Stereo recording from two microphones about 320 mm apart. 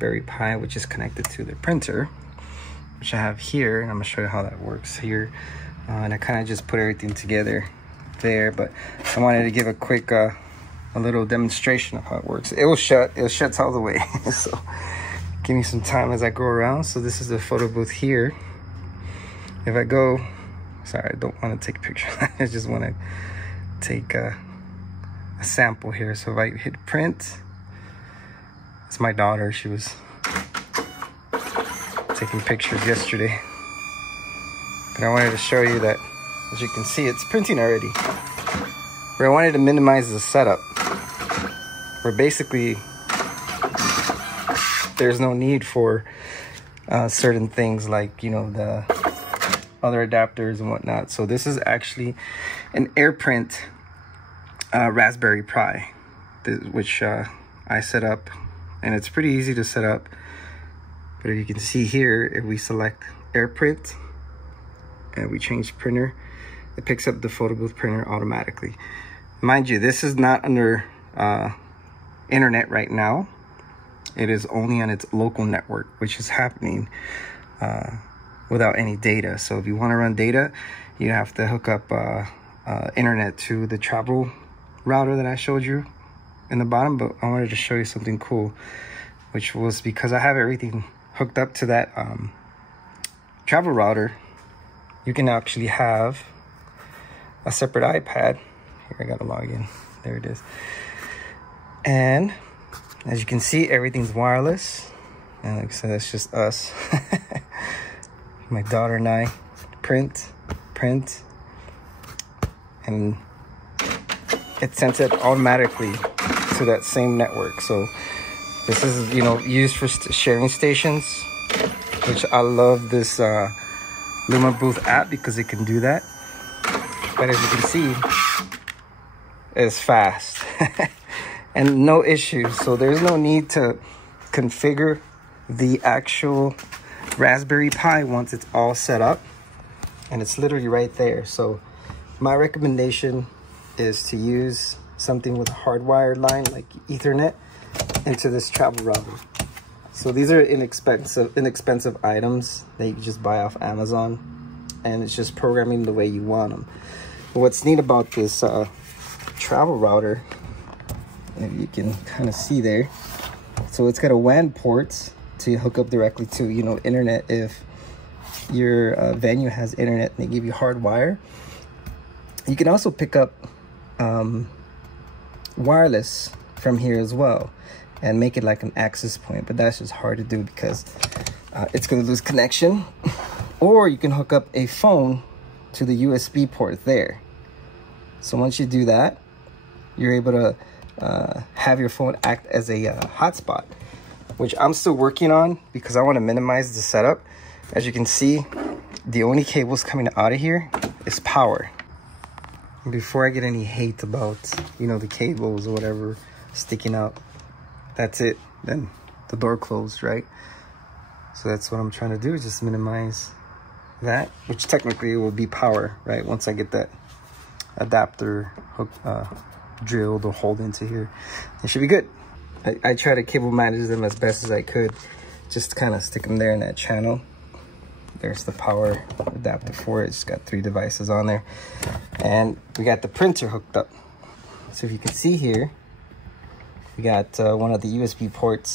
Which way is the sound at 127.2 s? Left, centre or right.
Centre.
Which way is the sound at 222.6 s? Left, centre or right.
Centre.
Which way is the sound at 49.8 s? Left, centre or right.
Centre.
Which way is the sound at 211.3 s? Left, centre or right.
Centre.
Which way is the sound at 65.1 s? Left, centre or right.
Centre.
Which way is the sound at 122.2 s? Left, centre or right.
Centre.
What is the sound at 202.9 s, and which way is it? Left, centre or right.
Speech, centre.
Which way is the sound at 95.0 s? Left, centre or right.
Centre.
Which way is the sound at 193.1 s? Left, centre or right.
Centre.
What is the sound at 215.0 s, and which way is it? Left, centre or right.
Speech, centre.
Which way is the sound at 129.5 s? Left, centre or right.
Centre.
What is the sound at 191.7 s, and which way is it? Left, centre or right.
Speech, centre.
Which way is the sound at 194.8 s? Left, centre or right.
Centre.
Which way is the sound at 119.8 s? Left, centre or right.
Centre.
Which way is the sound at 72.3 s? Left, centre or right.
Centre.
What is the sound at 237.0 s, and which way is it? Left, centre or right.
Speech, centre.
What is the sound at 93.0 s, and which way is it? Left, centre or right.
Mechanisms, centre.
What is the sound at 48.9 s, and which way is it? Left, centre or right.
Printer, centre.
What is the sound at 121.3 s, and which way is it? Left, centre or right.
Printer, right.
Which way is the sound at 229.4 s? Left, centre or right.
Centre.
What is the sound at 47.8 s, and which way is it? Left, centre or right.
Speech, centre.